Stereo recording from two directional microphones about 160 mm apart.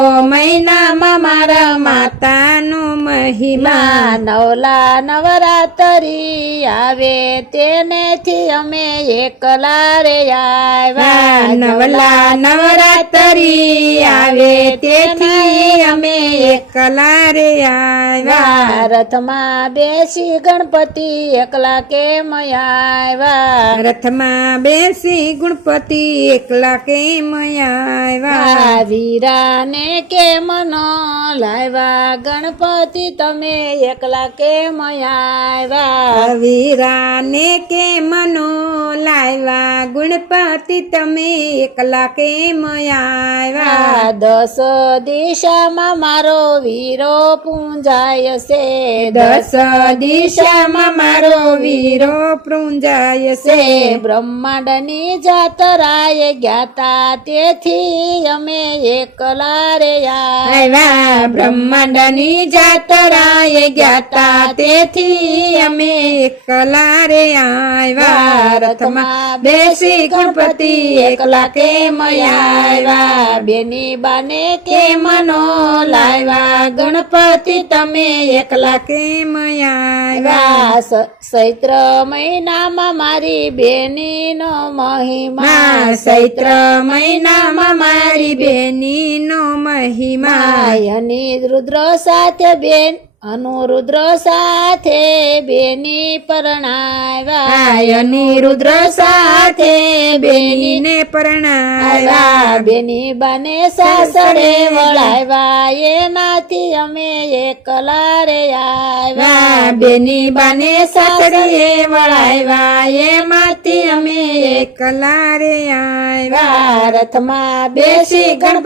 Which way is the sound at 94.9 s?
35° right (ahead or behind).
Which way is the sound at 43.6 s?
30° right (ahead or behind).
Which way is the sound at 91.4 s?
35° right (ahead or behind).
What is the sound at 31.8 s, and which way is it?
Female singing, 40° right (ahead or behind).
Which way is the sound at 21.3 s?
25° right (ahead or behind).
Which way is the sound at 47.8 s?
35° right (ahead or behind).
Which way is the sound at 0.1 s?
20° right (ahead or behind).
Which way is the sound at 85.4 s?
20° right (ahead or behind).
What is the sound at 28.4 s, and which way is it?
Female singing, 35° right (ahead or behind).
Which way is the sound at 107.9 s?
35° right (ahead or behind).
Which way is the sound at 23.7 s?
25° right (ahead or behind).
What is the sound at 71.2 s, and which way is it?
Music, 30° right (ahead or behind).